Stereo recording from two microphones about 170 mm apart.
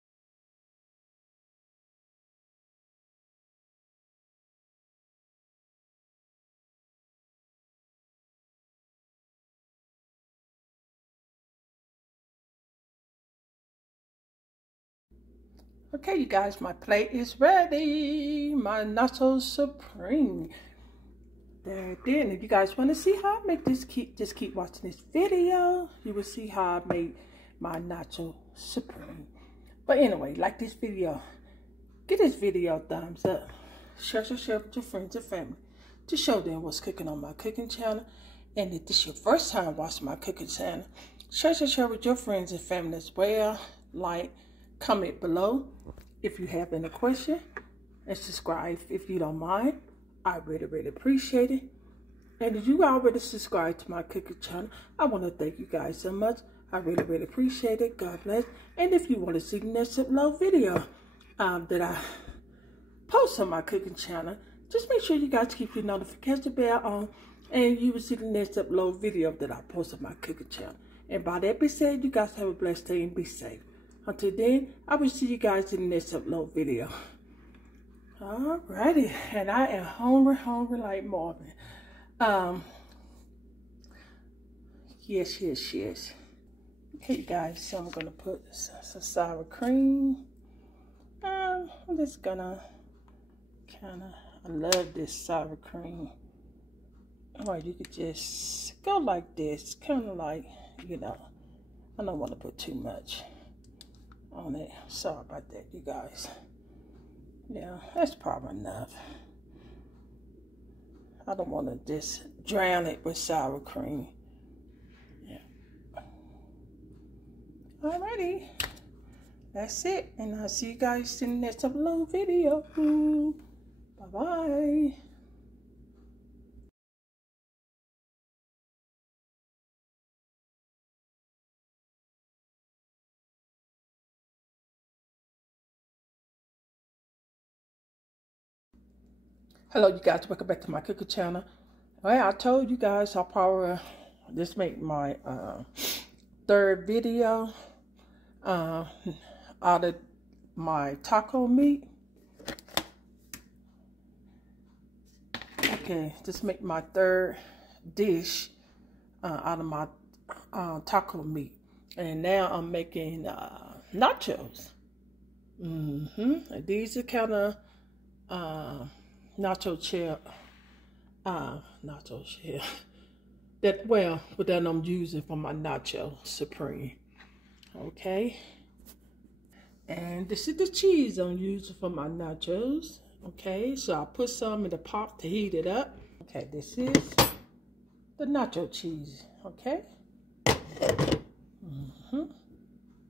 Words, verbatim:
Okay, you guys, my plate is ready. My Not-So Supreme. There it is. And if you guys want to see how I make this, keep just keep watching this video. You will see how I made my Not-So Supreme. But anyway, like this video. Give this video a thumbs up. Share, share, share with your friends and family to show them what's cooking on my cooking channel. And if this is your first time watching my cooking channel, share, share, share with your friends and family as well. Like, comment below if you have any question, and subscribe if you don't mind. I really, really appreciate it. And if you already subscribed to my cooking channel, I want to thank you guys so much. I really, really appreciate it. God bless. And if you want to see the next upload video um, that I post on my cooking channel, just make sure you guys keep your notification bell on, and you will see the next upload video that I post on my cooking channel. And by that being said, you guys have a blessed day and be safe. Until then, I will see you guys in the next upload video. Alrighty, and I am hungry, hungry like Marvin. Um, yes, yes, yes. Okay, guys, so I'm gonna put some, some sour cream. Um, I'm just gonna kind of, I love this sour cream. Or you could just go like this, kind of like, you know, I don't want to put too much on it. Sorry about that, you guys. Yeah, that's probably enough. I don't want to just drown it with sour cream. Yeah. Alrighty. That's it. And I'll see you guys in the next upload video. Bye-bye. Hello, you guys. Welcome back to my cooking channel. Well, I told you guys I'll probably this make my uh, third video uh, out of my taco meat. Okay, just make my third dish uh, out of my uh, taco meat, and now I'm making uh, nachos. Mm-hmm. These are kind of. Uh, nacho chip, uh, nacho chip, that, well, but that I'm using for my Not-So Supreme, okay, and this is the cheese I'm using for my nachos, okay, so I put some in the pot to heat it up, okay, this is the nacho cheese, okay, mm-hmm.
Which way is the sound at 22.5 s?
15° left (ahead or behind).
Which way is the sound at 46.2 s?
20° left (ahead or behind).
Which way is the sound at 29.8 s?
20° left (ahead or behind).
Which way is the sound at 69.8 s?
10° left (ahead or behind).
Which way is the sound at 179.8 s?
Centre (ahead or behind).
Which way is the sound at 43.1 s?
5° right (ahead or behind).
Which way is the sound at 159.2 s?
Centre (ahead or behind).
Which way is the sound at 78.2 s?
5° left (ahead or behind).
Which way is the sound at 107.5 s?
5° right (ahead or behind).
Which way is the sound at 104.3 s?
Centre (ahead or behind).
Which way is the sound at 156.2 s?
Centre (ahead or behind).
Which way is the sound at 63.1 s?
10° left (ahead or behind).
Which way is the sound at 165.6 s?
5° right (ahead or behind).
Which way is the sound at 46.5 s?
10° left (ahead or behind).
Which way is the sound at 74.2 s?
10° left (ahead or behind).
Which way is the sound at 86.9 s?
5° right (ahead or behind).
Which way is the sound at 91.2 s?
Centre (ahead or behind).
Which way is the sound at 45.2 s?
Centre (ahead or behind).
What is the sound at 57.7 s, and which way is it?
Speech, 15° left (ahead or behind).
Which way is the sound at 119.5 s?
10° right (ahead or behind).